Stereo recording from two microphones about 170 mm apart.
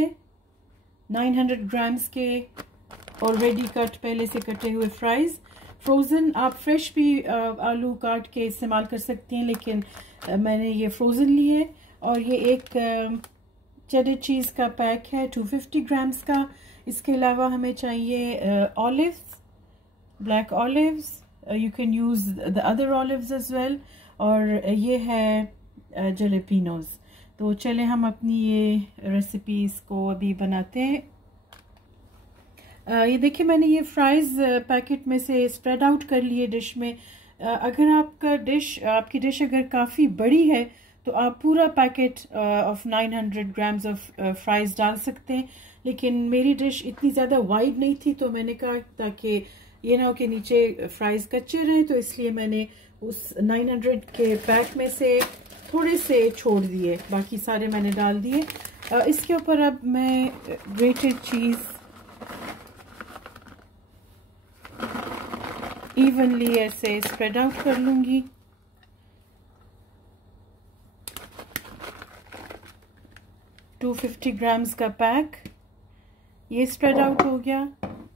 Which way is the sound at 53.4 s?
50° right (ahead or behind).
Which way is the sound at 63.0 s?
Centre (ahead or behind).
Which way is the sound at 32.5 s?
65° right (ahead or behind).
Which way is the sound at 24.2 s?
30° right (ahead or behind).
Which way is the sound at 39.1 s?
50° right (ahead or behind).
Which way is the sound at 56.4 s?
45° right (ahead or behind).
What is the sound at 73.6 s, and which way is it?
Speech, 50° right (ahead or behind).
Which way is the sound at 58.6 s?
55° right (ahead or behind).